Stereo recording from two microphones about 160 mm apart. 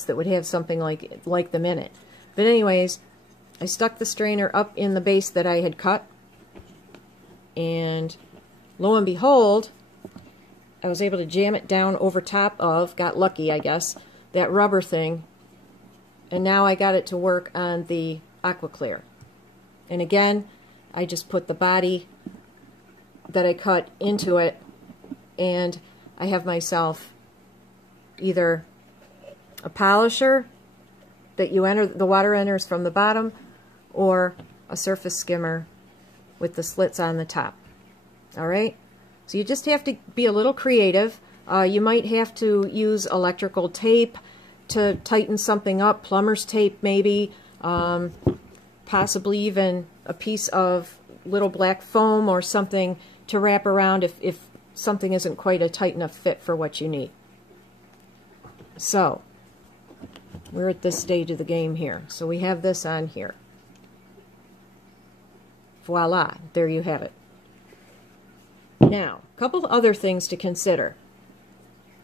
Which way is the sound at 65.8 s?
30° left (ahead or behind).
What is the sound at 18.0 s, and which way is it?
Speech, 30° left (ahead or behind).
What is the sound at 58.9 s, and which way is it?
A woman's voice, 35° left (ahead or behind).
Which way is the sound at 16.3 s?
30° left (ahead or behind).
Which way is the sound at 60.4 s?
35° left (ahead or behind).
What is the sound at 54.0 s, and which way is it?
A woman's voice, 30° left (ahead or behind).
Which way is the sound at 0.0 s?
25° left (ahead or behind).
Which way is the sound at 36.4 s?
20° left (ahead or behind).